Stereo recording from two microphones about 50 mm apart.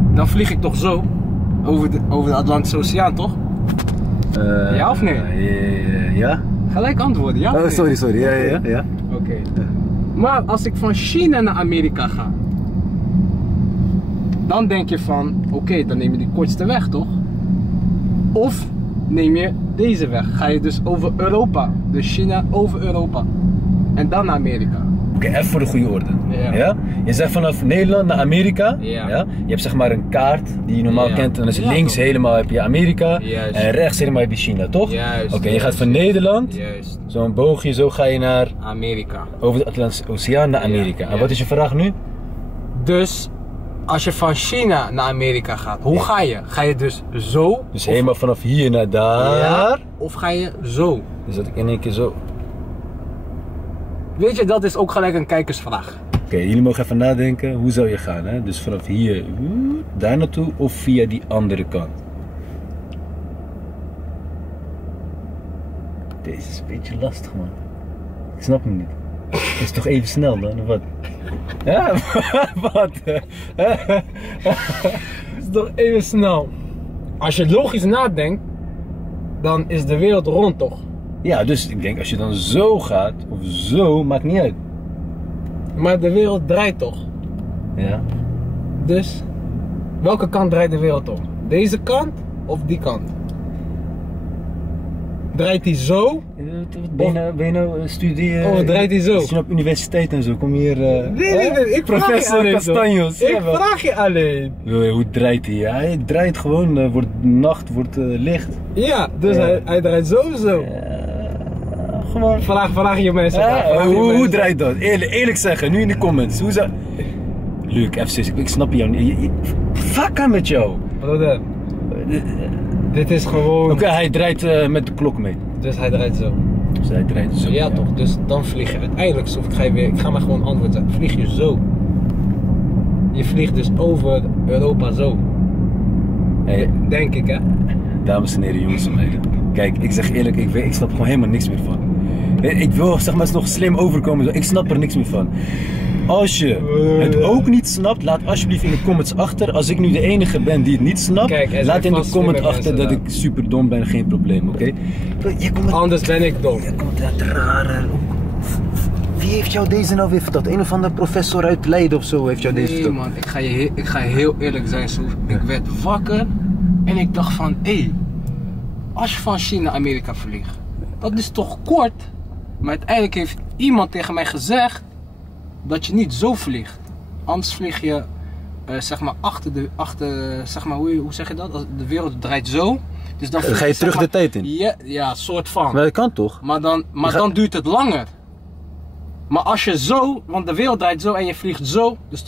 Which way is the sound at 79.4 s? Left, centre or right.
Centre.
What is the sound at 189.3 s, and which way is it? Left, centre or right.
Speech, centre.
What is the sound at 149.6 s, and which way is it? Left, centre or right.
Speech, centre.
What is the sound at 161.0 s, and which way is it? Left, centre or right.
Speech, centre.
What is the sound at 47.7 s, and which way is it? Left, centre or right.
Speech, centre.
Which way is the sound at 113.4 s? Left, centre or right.
Centre.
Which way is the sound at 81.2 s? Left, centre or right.
Centre.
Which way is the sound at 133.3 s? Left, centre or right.
Centre.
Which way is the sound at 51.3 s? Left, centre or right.
Centre.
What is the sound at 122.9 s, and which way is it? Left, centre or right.
Speech, centre.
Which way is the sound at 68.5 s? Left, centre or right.
Centre.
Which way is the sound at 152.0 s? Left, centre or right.
Centre.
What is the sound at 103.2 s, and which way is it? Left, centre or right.
Speech, centre.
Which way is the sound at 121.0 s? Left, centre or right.
Centre.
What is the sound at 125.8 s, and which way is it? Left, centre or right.
Speech, centre.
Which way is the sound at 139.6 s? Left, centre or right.
Centre.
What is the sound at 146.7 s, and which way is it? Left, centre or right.
Speech, left.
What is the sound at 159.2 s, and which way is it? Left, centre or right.
Speech, right.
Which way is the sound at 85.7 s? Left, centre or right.
Centre.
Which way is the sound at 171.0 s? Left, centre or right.
Centre.